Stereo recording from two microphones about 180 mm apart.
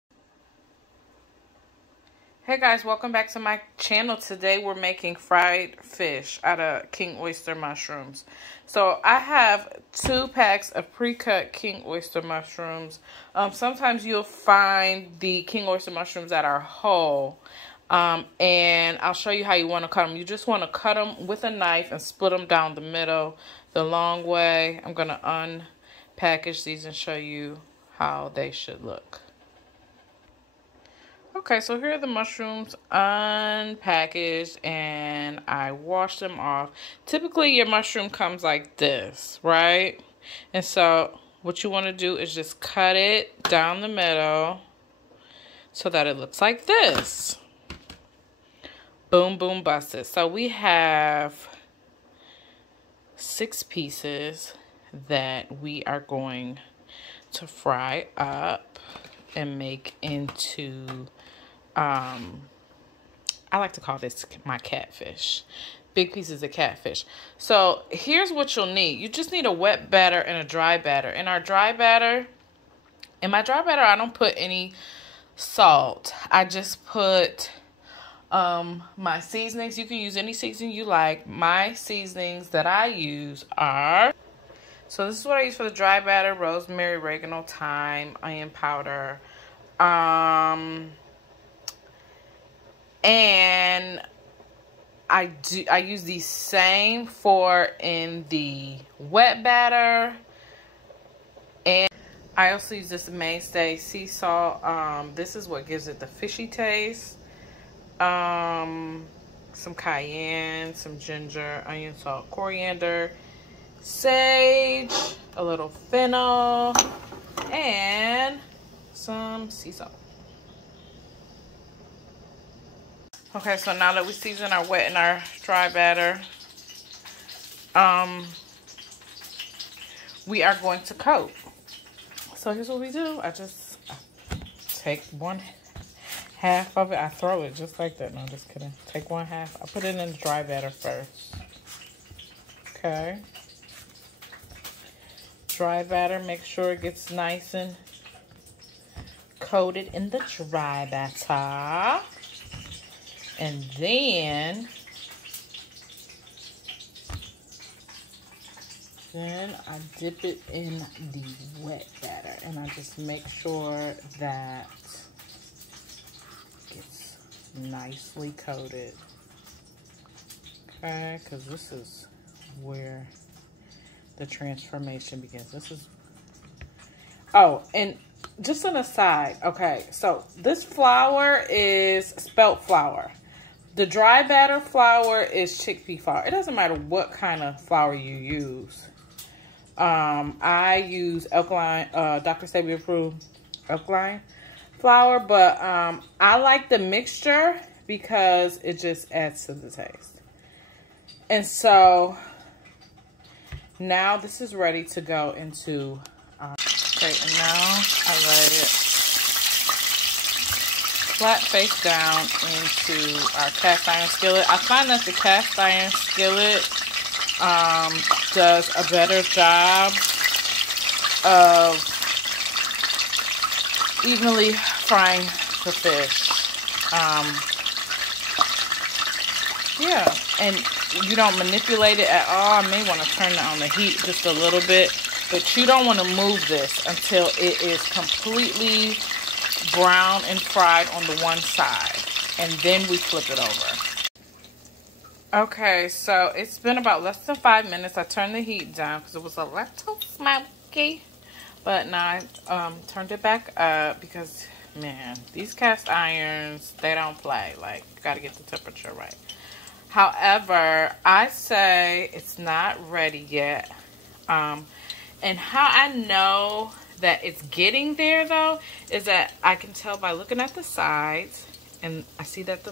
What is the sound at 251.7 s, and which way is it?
Speech, 10° right (ahead or behind).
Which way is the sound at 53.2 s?
10° right (ahead or behind).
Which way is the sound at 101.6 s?
10° right (ahead or behind).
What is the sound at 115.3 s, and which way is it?
Speech, 10° right (ahead or behind).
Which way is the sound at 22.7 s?
5° right (ahead or behind).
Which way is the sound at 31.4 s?
Centre (ahead or behind).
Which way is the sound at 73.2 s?
5° right (ahead or behind).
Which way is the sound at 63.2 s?
10° right (ahead or behind).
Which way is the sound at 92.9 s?
15° right (ahead or behind).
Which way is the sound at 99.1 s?
10° right (ahead or behind).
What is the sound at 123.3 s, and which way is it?
Speech, 10° right (ahead or behind).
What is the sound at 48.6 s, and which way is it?
A woman's voice, 5° right (ahead or behind).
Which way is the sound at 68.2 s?
5° right (ahead or behind).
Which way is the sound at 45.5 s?
5° right (ahead or behind).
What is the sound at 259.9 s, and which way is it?
Speech, 5° right (ahead or behind).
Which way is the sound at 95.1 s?
10° right (ahead or behind).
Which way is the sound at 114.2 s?
10° right (ahead or behind).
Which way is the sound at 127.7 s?
5° right (ahead or behind).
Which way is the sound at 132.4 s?
5° left (ahead or behind).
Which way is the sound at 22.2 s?
10° right (ahead or behind).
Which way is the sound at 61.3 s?
5° right (ahead or behind).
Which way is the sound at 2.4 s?
10° right (ahead or behind).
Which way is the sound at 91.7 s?
15° right (ahead or behind).